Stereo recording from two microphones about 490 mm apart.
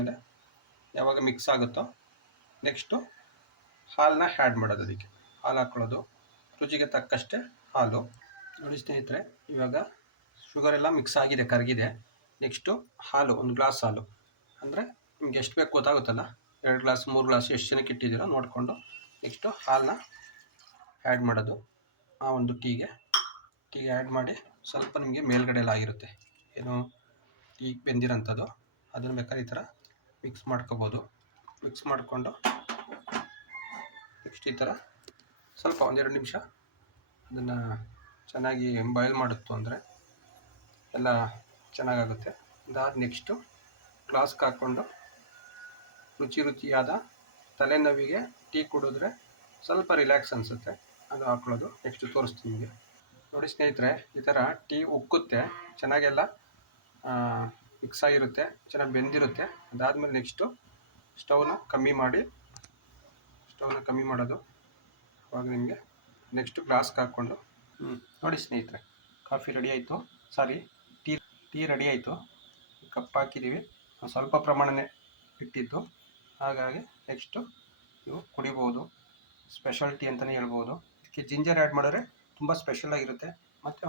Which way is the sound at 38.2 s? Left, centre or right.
Left.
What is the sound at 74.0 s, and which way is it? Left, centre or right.
Speech, left.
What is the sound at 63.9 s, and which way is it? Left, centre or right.
Speech, left.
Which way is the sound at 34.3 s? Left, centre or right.
Left.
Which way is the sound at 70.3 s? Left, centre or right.
Left.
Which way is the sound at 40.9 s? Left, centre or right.
Left.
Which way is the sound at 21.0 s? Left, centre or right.
Left.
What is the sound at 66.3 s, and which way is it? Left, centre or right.
Speech, left.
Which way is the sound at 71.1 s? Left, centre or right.
Left.